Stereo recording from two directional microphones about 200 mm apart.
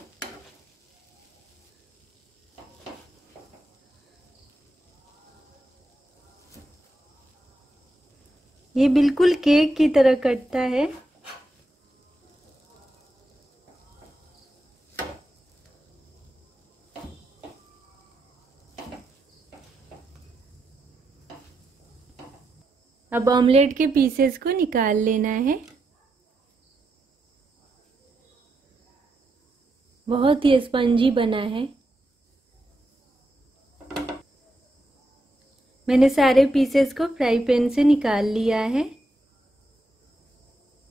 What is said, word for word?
ये बिल्कुल केक की तरह कटता है। अब ऑमलेट के पीसेस को निकाल लेना है। बहुत ही स्पंजी बना है। मैंने सारे पीसेस को फ्राई पैन से निकाल लिया है।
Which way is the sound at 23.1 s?
10° right (ahead or behind).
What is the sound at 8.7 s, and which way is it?
Speech, centre (ahead or behind).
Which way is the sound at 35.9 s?
Centre (ahead or behind).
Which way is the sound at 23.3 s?
30° right (ahead or behind).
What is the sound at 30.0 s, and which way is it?
A woman's voice, 25° right (ahead or behind).